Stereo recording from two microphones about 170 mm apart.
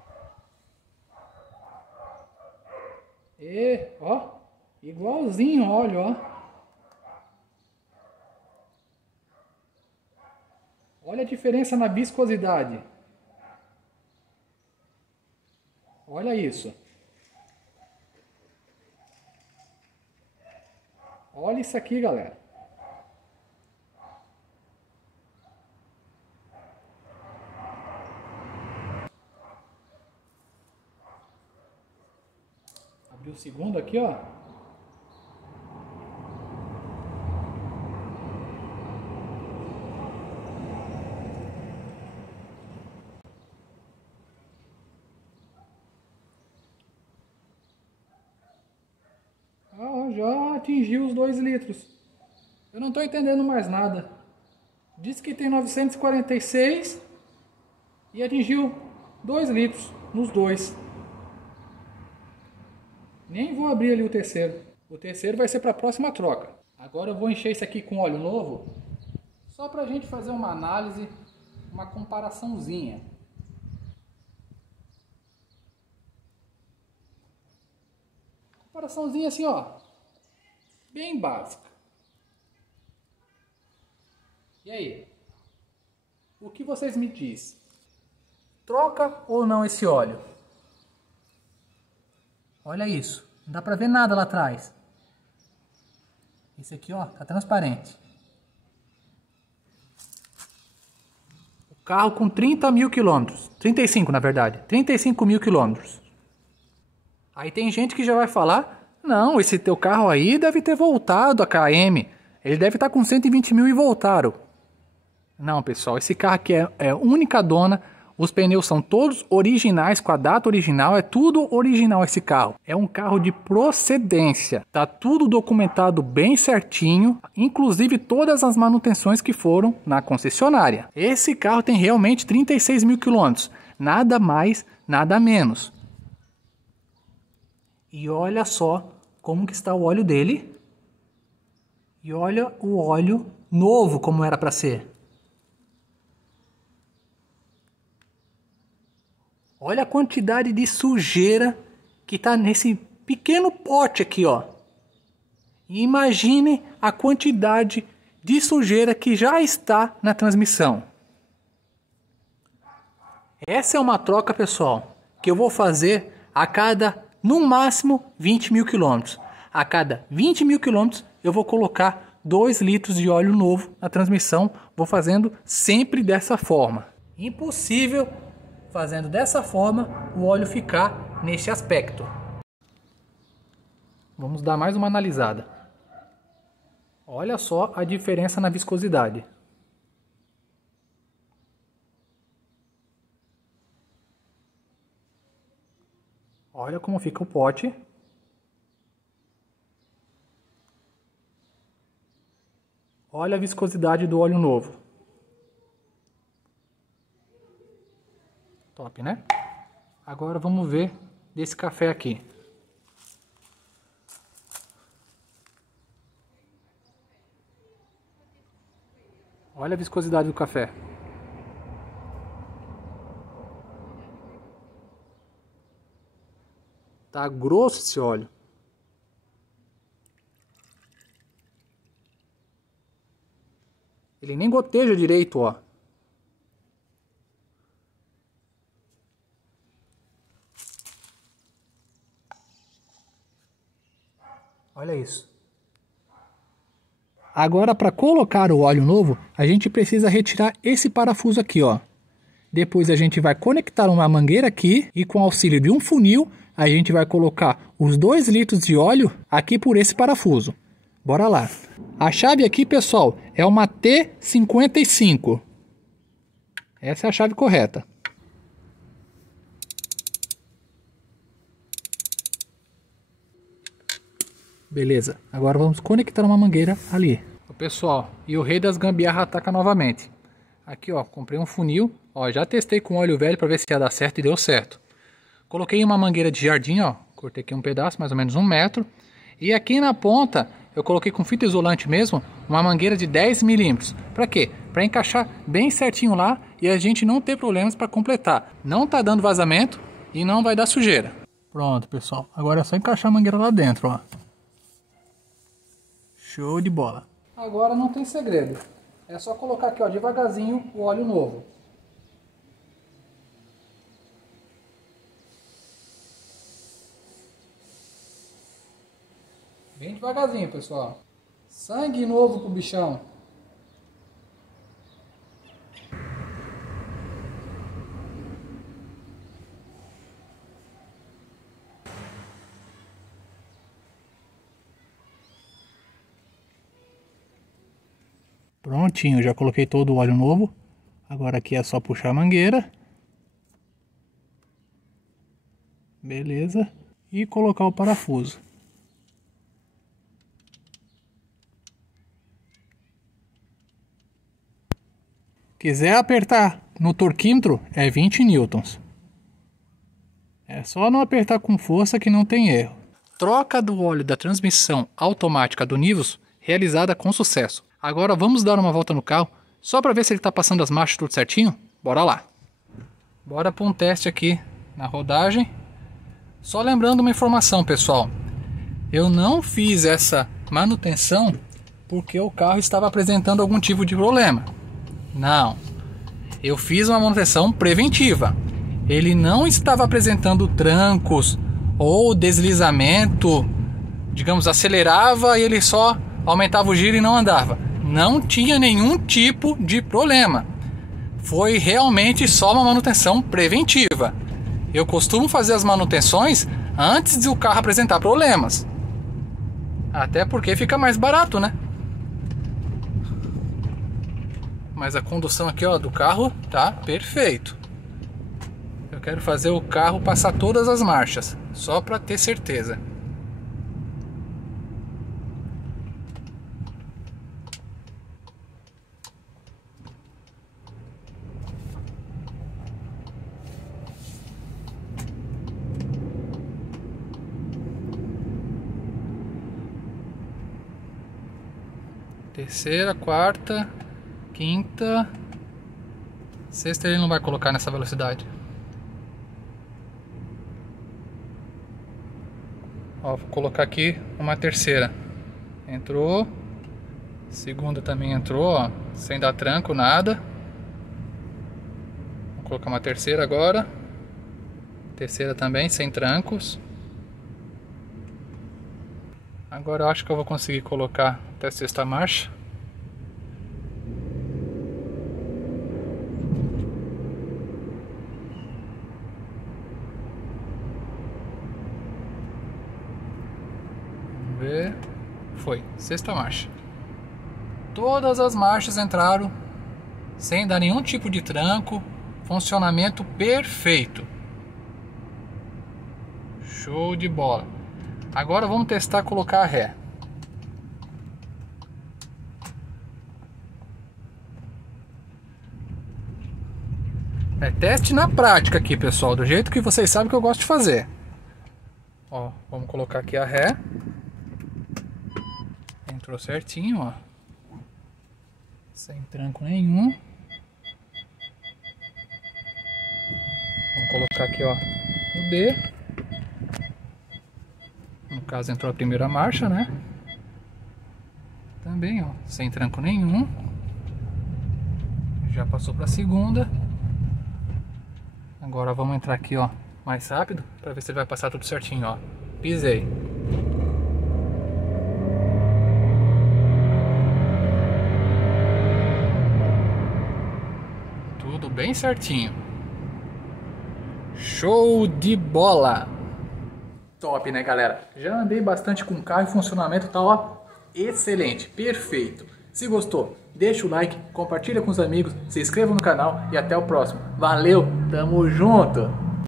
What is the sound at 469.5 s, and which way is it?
Speech, 10° right (ahead or behind).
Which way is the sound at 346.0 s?
Centre (ahead or behind).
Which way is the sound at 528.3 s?
Centre (ahead or behind).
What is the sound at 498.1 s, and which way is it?
Speech, 5° right (ahead or behind).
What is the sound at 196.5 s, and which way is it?
A man's voice, 15° left (ahead or behind).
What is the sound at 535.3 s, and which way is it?
Speech, centre (ahead or behind).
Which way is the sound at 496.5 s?
5° right (ahead or behind).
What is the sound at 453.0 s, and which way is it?
A man's voice, 5° right (ahead or behind).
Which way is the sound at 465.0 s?
5° right (ahead or behind).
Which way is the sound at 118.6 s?
Centre (ahead or behind).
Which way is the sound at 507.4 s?
10° right (ahead or behind).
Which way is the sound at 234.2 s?
20° left (ahead or behind).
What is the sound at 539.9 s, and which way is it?
Speech, 15° left (ahead or behind).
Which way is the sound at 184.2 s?
10° left (ahead or behind).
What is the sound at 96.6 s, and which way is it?
A woman's voice, 15° right (ahead or behind).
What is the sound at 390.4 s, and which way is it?
Speech, 20° right (ahead or behind).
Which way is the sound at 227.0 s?
20° left (ahead or behind).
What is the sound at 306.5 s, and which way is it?
Speech, 25° right (ahead or behind).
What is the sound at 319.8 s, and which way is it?
A woman's voice, 25° right (ahead or behind).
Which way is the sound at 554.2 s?
5° right (ahead or behind).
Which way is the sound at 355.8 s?
Centre (ahead or behind).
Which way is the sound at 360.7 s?
5° left (ahead or behind).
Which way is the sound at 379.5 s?
5° right (ahead or behind).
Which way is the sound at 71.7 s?
30° right (ahead or behind).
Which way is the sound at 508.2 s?
20° right (ahead or behind).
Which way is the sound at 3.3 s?
45° right (ahead or behind).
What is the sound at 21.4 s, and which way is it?
A woman's voice, 50° right (ahead or behind).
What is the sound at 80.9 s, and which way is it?
Speech, 40° right (ahead or behind).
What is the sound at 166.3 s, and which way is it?
A woman's voice, centre (ahead or behind).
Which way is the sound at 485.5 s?
Centre (ahead or behind).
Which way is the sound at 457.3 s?
5° right (ahead or behind).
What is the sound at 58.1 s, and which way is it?
Speech, 45° right (ahead or behind).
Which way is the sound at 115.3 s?
10° right (ahead or behind).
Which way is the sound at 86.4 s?
30° right (ahead or behind).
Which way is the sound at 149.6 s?
10° right (ahead or behind).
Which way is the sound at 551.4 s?
5° right (ahead or behind).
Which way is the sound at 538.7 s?
Centre (ahead or behind).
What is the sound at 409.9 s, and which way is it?
Speech, 5° right (ahead or behind).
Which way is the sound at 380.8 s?
40° right (ahead or behind).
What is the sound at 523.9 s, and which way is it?
Speech, 10° left (ahead or behind).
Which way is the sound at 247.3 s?
10° right (ahead or behind).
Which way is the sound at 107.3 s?
5° right (ahead or behind).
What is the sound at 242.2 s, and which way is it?
Chopping, 5° left (ahead or behind).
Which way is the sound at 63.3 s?
45° right (ahead or behind).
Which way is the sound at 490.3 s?
Centre (ahead or behind).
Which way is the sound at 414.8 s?
10° left (ahead or behind).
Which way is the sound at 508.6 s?
10° right (ahead or behind).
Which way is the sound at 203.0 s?
10° left (ahead or behind).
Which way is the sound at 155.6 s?
5° right (ahead or behind).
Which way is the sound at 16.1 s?
45° right (ahead or behind).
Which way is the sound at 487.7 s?
Centre (ahead or behind).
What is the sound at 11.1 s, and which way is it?
Speech, 45° right (ahead or behind).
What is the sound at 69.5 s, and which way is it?
A woman's voice, 30° right (ahead or behind).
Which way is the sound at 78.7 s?
30° right (ahead or behind).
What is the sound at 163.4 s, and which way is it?
Speech, centre (ahead or behind).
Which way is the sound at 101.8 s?
10° right (ahead or behind).